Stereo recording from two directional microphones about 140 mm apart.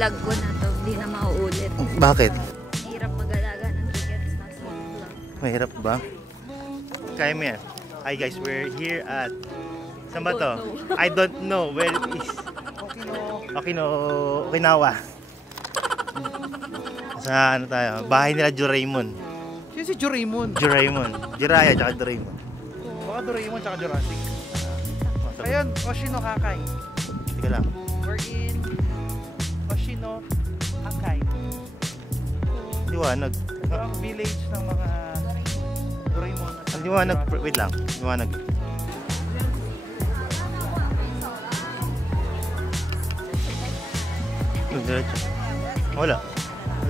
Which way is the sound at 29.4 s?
Centre (ahead or behind).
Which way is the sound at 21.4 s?
20° left (ahead or behind).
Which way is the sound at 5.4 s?
30° left (ahead or behind).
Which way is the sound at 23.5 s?
Centre (ahead or behind).